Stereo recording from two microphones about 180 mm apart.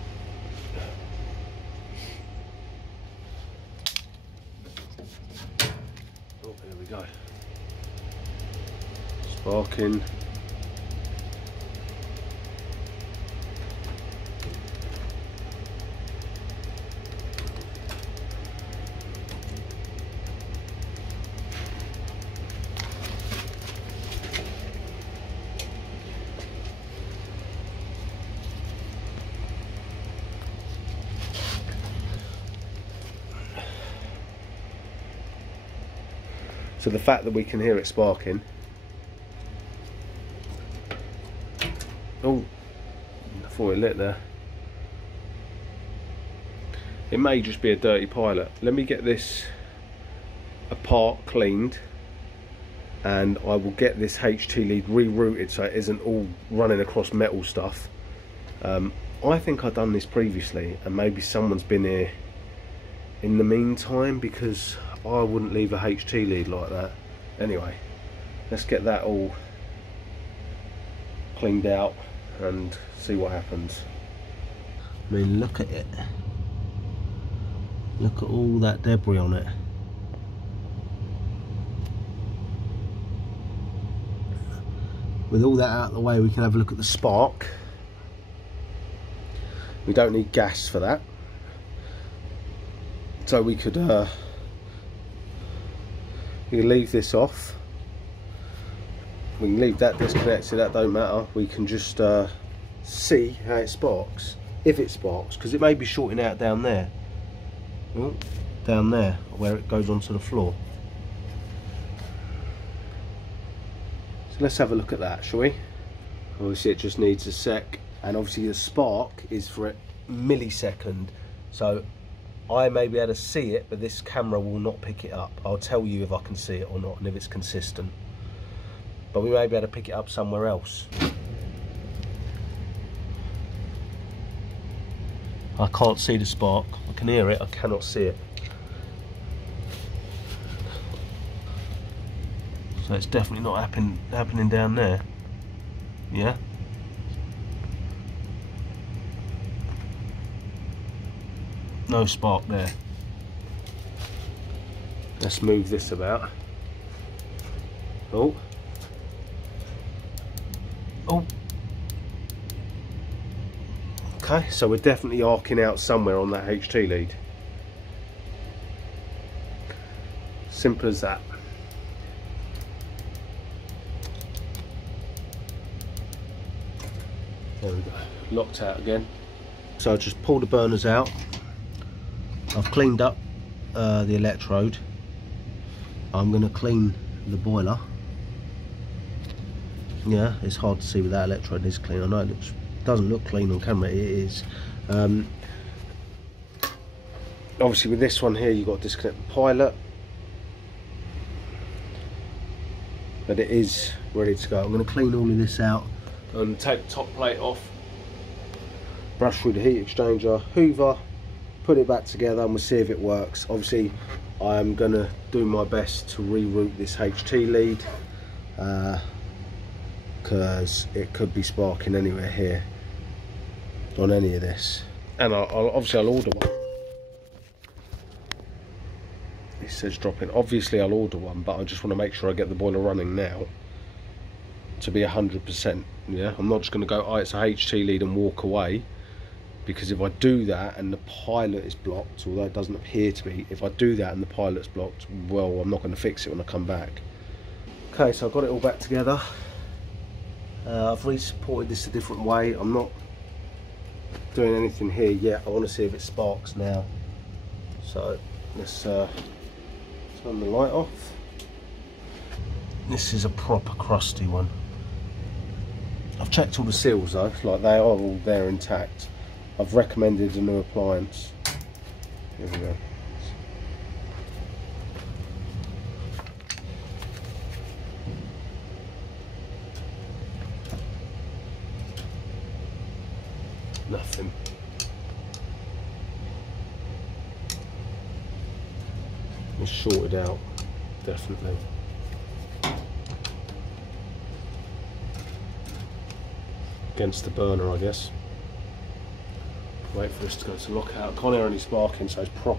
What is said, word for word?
Oh, there we go. Sparking. So the fact that we can hear it sparking. Oh, I thought it lit there. It may just be a dirty pilot. Let me get this apart, cleaned, and I will get this H T lead rerouted so it isn't all running across metal stuff. Um, I think I've done this previously, and maybe someone's been here in the meantime, because I wouldn't leave a H T lead like that. Anyway, let's get that all cleaned out and see what happens. I mean, look at it. Look at all that debris on it. With all that out of the way, we can have a look at the spark. We don't need gas for that. So we could uh, we can leave this off. We can leave that disconnected, that don't matter. We can just uh, see how it sparks, if it sparks, because it may be shorting out down there. Oh, down there, where it goes onto the floor. So let's have a look at that, shall we? Obviously it just needs a sec, and obviously the spark is for a millisecond. So I may be able to see it, but this camera will not pick it up. I'll tell you if I can see it or not and if it's consistent. But we may be able to pick it up somewhere else. I can't see the spark. I can hear it, I cannot see it. So it's definitely not happen, happening down there. Yeah? No spark there. Let's move this about. Oh. Oh. Okay, so we're definitely arcing out somewhere on that H T lead. Simple as that. There we go, locked out again. So I just pull the burners out. I've cleaned up uh, the electrode. I'm going to clean the boiler. Yeah, it's hard to see with that electrode is clean. I know it looks, doesn't look clean on camera, it is. Um, obviously with this one here you've got to disconnect the pilot, but it is ready to go. I'm going to clean all of this out and take the top plate off, brush through the heat exchanger, hoover, put it back together, and we'll see if it works. Obviously I'm going to do my best to reroute this H T lead because uh, it could be sparking anywhere here on any of this, and I'll, I'll obviously I'll order one. It says drop in. Obviously I'll order one, but I just want to make sure I get the boiler running now to be a hundred percent. Yeah, I'm not just going to go, oh, it's a H T lead and walk away, because if I do that and the pilot is blocked, although it doesn't appear to be, if I do that and the pilot's blocked, well, I'm not going to fix it when I come back. Okay, so I've got it all back together. uh, I've re-supported this a different way. I'm not doing anything here yet. I want to see if it sparks now. So let's uh, turn the light off. This is a proper crusty one. I've checked all the seals though, like they are all there intact. I've recommended a new appliance. Here we go. Nothing. It's shorted out, definitely. Against the burner, I guess. Wait for this to go to lock out. Can't hear any sparking, so it's proper.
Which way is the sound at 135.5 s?
20° left (ahead or behind).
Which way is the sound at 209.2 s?
15° left (ahead or behind).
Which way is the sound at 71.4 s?
10° left (ahead or behind).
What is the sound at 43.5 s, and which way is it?
Speech, 15° left (ahead or behind).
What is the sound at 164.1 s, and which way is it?
Speech, 20° left (ahead or behind).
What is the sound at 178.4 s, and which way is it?
Speech, 30° left (ahead or behind).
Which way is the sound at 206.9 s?
5° left (ahead or behind).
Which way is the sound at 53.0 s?
10° left (ahead or behind).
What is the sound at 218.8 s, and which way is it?
A man's voice, 25° left (ahead or behind).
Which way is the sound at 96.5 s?
15° left (ahead or behind).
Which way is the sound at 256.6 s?
15° left (ahead or behind).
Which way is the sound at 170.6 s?
15° left (ahead or behind).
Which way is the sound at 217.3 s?
10° left (ahead or behind).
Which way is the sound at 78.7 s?
35° left (ahead or behind).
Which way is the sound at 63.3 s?
5° left (ahead or behind).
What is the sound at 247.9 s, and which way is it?
Speech, 10° left (ahead or behind).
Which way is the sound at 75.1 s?
20° left (ahead or behind).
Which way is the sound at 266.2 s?
30° left (ahead or behind).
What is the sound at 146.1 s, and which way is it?
Speech, 20° left (ahead or behind).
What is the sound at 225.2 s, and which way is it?
Speech, 15° left (ahead or behind).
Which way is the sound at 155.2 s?
25° left (ahead or behind).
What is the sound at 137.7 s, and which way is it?
Speech, 20° left (ahead or behind).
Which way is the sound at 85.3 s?
25° left (ahead or behind).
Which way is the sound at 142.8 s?
25° left (ahead or behind).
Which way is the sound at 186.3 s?
10° left (ahead or behind).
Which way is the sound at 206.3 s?
20° left (ahead or behind).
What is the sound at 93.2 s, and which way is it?
Speech, 15° left (ahead or behind).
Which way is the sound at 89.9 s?
20° left (ahead or behind).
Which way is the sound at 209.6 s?
10° left (ahead or behind).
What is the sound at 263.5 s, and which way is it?
Speech, 25° left (ahead or behind).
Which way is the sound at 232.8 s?
5° right (ahead or behind).